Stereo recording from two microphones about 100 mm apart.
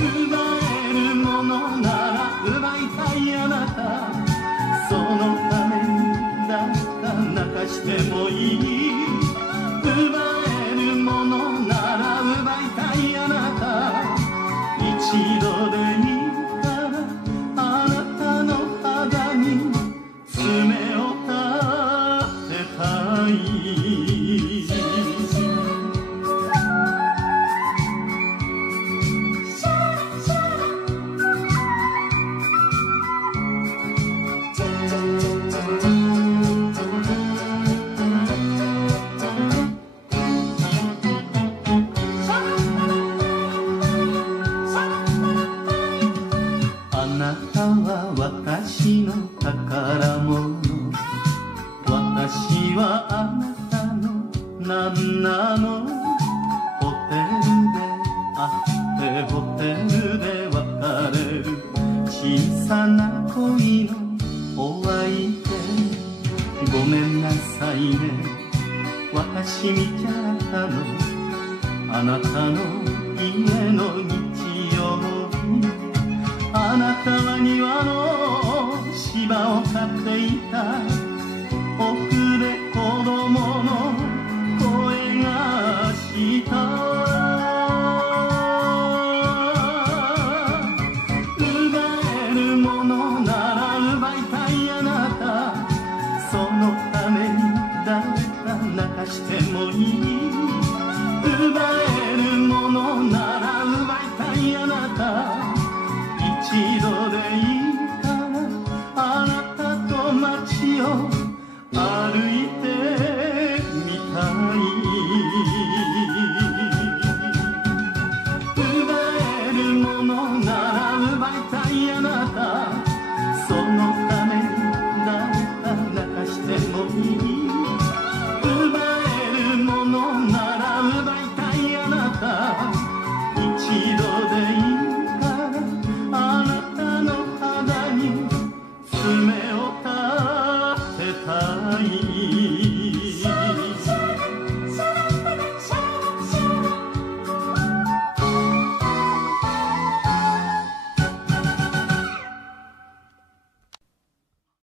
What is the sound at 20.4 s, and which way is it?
Music, 40° right (ahead or behind).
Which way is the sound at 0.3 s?
40° right (ahead or behind).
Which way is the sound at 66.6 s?
40° right (ahead or behind).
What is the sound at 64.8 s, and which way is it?
Music, 45° right (ahead or behind).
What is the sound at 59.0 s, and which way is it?
Music, 35° right (ahead or behind).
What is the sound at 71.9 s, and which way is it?
Music, 40° right (ahead or behind).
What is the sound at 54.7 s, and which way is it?
Music, 40° right (ahead or behind).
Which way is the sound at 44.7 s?
40° right (ahead or behind).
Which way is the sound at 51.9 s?
40° right (ahead or behind).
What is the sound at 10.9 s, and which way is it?
Music, 40° right (ahead or behind).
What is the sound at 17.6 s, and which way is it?
Music, 40° right (ahead or behind).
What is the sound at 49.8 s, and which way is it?
Music, 40° right (ahead or behind).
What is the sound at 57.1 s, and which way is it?
Music, 40° right (ahead or behind).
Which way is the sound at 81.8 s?
40° right (ahead or behind).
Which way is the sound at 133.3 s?
40° right (ahead or behind).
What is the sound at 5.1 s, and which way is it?
Music, 40° right (ahead or behind).